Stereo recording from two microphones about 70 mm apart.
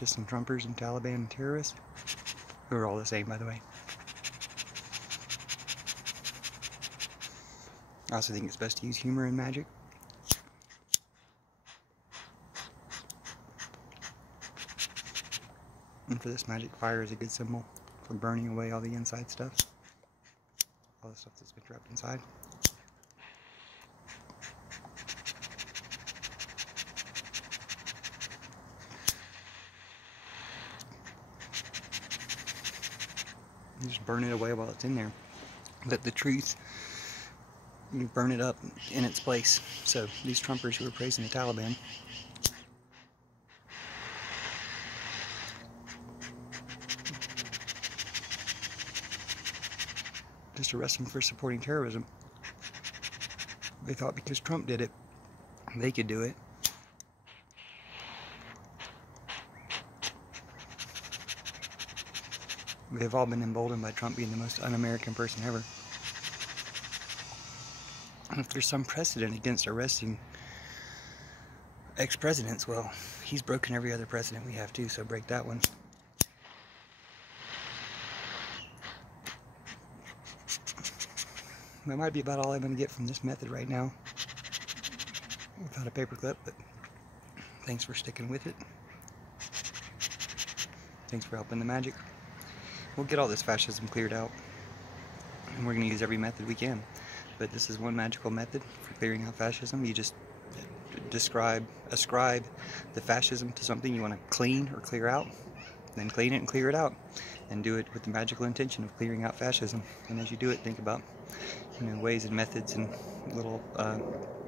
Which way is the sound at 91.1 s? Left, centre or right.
Right.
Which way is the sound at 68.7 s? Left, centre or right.
Right.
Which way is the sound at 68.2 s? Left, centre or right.
Right.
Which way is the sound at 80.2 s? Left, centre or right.
Right.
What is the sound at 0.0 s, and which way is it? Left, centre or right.
Speech, right.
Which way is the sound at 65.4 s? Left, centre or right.
Right.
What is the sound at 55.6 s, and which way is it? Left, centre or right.
Speech, right.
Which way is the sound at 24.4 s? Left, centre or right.
Right.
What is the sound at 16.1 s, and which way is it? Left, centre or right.
Speech, right.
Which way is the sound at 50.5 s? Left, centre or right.
Right.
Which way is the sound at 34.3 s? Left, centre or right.
Centre.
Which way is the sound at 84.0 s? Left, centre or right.
Centre.